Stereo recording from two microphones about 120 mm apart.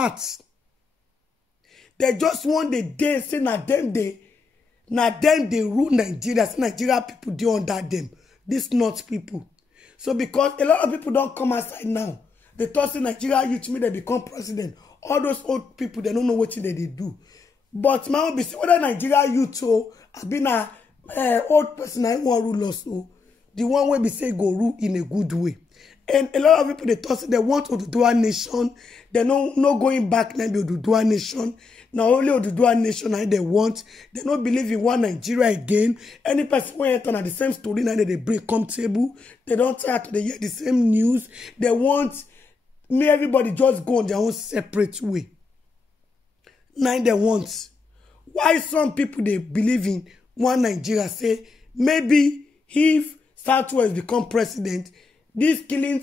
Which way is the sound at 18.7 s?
15° left (ahead or behind).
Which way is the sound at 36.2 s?
10° left (ahead or behind).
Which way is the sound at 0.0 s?
5° right (ahead or behind).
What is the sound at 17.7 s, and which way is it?
A man's voice, 10° left (ahead or behind).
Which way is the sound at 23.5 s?
Centre (ahead or behind).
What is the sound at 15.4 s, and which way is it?
Speech, centre (ahead or behind).